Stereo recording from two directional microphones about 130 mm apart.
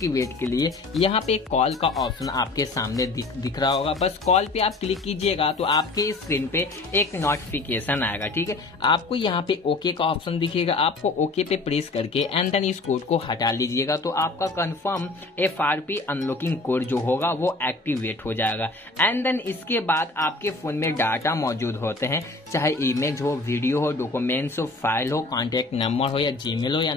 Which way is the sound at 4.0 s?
55° left (ahead or behind).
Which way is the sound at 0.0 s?
25° left (ahead or behind).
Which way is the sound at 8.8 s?
40° left (ahead or behind).